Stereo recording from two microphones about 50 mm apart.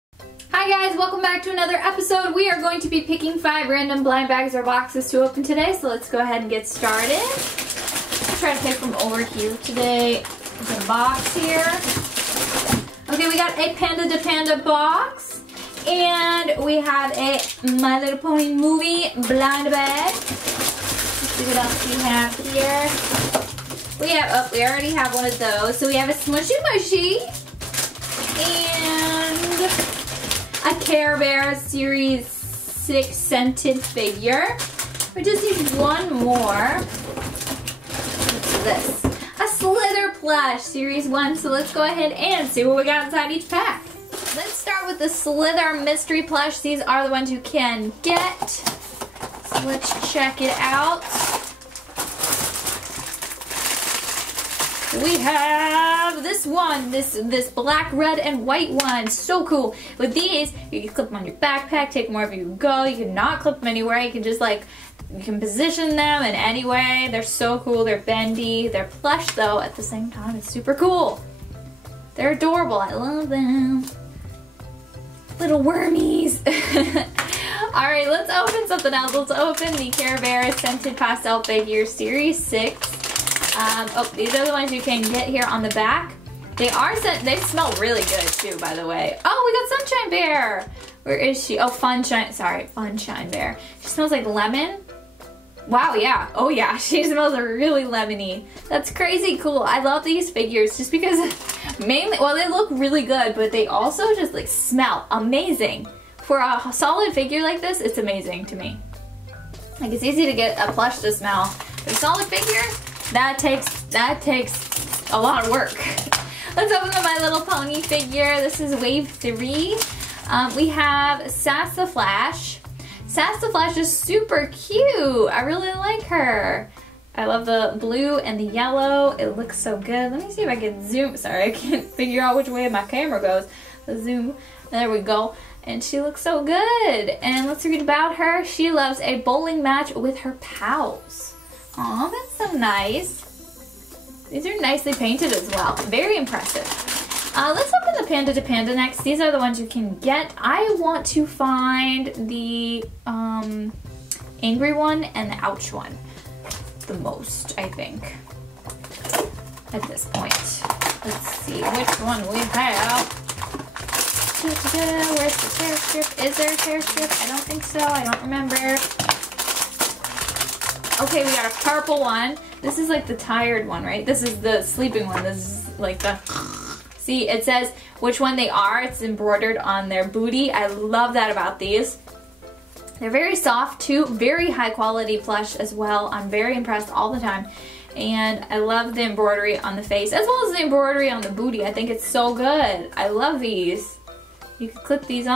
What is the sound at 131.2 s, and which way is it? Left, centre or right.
Speech, centre.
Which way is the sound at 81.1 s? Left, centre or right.
Right.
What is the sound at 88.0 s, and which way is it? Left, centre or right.
A woman's voice, centre.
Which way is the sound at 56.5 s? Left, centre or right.
Centre.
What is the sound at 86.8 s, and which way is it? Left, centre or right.
Chopping, centre.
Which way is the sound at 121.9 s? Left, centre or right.
Centre.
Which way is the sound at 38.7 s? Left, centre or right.
Centre.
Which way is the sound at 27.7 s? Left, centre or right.
Centre.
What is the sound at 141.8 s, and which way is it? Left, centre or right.
Speech, centre.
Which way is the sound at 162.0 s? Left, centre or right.
Centre.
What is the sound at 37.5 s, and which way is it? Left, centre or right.
Sewing machine, centre.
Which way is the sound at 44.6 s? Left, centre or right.
Centre.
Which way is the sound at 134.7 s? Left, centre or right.
Centre.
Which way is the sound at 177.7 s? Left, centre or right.
Right.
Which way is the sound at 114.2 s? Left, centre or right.
Right.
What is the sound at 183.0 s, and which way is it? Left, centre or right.
A woman's voice, centre.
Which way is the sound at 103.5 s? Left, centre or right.
Right.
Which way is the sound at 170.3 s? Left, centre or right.
Centre.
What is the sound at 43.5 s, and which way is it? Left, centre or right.
Music, centre.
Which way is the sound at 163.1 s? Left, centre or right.
Centre.